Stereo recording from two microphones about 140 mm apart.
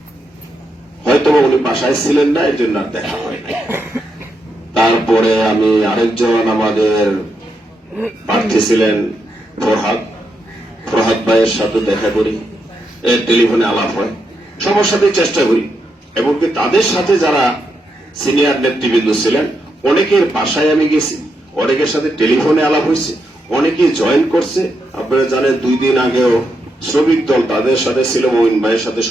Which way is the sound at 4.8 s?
Centre (ahead or behind).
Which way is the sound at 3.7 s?
15° right (ahead or behind).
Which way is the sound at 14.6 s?
Centre (ahead or behind).